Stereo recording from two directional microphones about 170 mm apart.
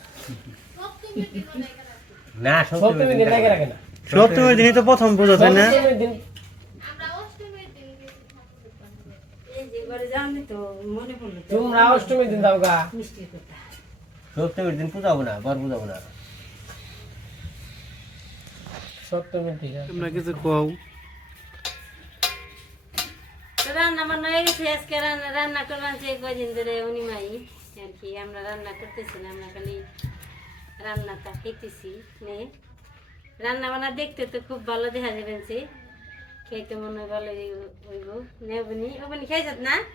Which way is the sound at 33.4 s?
Centre (ahead or behind).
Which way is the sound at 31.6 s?
Centre (ahead or behind).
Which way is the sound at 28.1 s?
Centre (ahead or behind).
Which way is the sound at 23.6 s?
5° right (ahead or behind).